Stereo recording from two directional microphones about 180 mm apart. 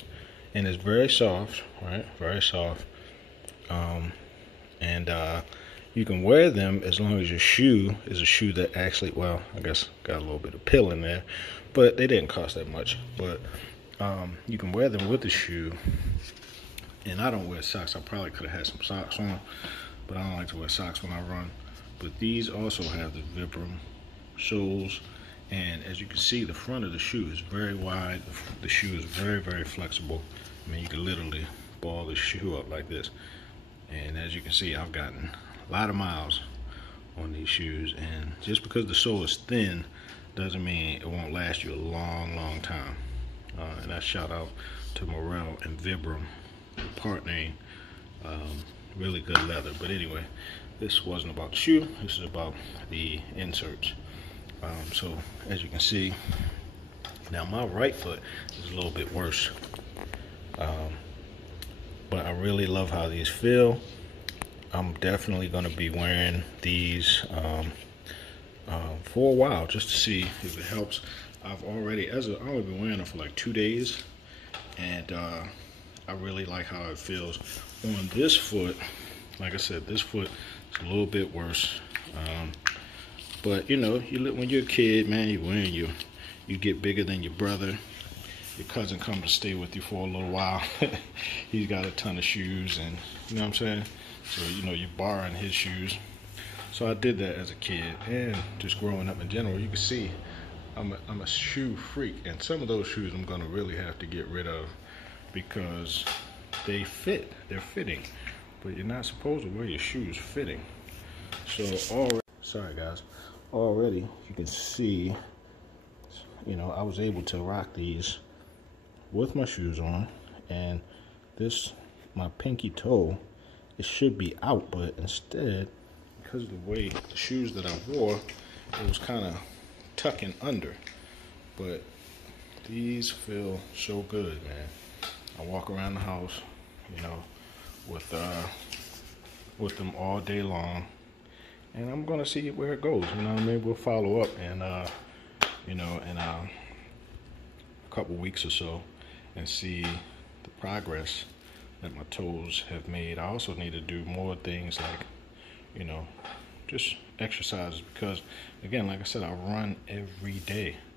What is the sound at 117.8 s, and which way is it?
Speech, 35° left (ahead or behind).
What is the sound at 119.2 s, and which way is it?
Speech, 35° left (ahead or behind).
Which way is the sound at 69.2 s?
5° left (ahead or behind).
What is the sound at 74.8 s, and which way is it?
Speech, centre (ahead or behind).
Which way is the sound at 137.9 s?
5° left (ahead or behind).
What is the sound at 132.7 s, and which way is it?
Speech, 5° right (ahead or behind).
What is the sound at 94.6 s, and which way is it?
Speech, centre (ahead or behind).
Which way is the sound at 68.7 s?
5° left (ahead or behind).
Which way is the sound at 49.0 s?
Centre (ahead or behind).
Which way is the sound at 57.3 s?
5° right (ahead or behind).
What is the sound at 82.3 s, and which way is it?
Speech, 5° right (ahead or behind).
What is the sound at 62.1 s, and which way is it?
Speech, 5° left (ahead or behind).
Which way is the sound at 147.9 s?
5° right (ahead or behind).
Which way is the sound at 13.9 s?
15° right (ahead or behind).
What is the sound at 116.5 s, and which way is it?
Speech, 25° left (ahead or behind).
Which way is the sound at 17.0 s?
10° right (ahead or behind).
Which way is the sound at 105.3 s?
5° right (ahead or behind).